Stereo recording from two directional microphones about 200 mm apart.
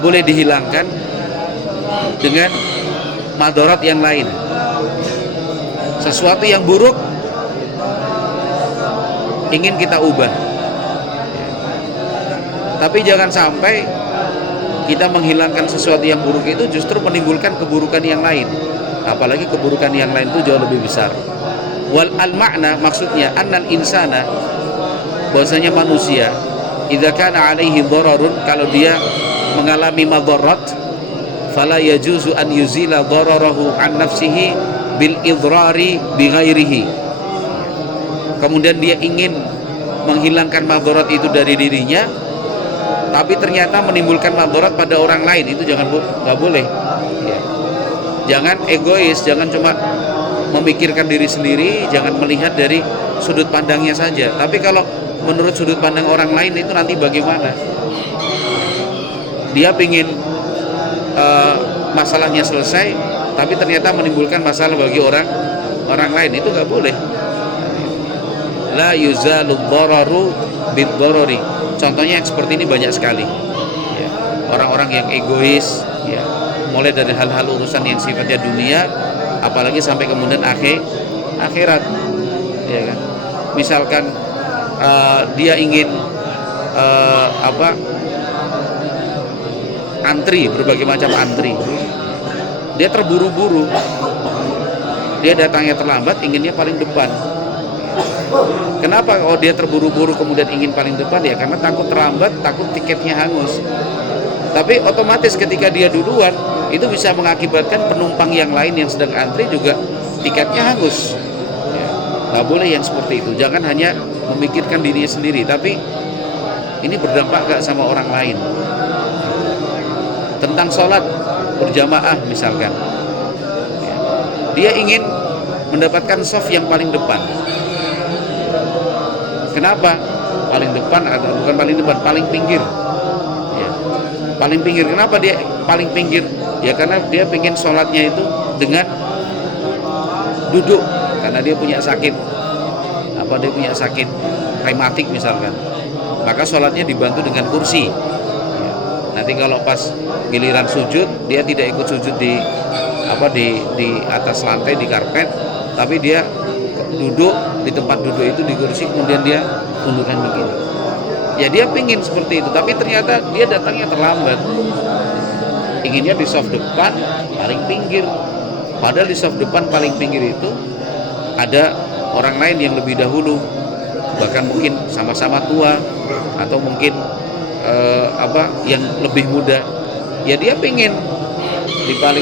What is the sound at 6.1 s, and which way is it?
A man's voice, 45° left (ahead or behind).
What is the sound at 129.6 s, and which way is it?
A man's voice, 45° left (ahead or behind).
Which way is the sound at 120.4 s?
45° left (ahead or behind).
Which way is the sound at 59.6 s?
45° left (ahead or behind).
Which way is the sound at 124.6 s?
45° left (ahead or behind).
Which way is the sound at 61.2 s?
45° left (ahead or behind).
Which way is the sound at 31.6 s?
45° left (ahead or behind).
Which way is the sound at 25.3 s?
45° left (ahead or behind).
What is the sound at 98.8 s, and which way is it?
A man's voice, 45° left (ahead or behind).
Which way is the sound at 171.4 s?
45° left (ahead or behind).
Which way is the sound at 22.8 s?
45° left (ahead or behind).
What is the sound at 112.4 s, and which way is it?
A man's voice, 45° left (ahead or behind).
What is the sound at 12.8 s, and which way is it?
A man's voice, 45° left (ahead or behind).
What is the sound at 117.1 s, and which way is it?
A man's voice, 50° left (ahead or behind).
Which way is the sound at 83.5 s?
45° left (ahead or behind).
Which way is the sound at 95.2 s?
45° left (ahead or behind).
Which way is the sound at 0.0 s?
45° left (ahead or behind).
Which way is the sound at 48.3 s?
45° left (ahead or behind).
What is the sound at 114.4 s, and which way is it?
A man's voice, 50° left (ahead or behind).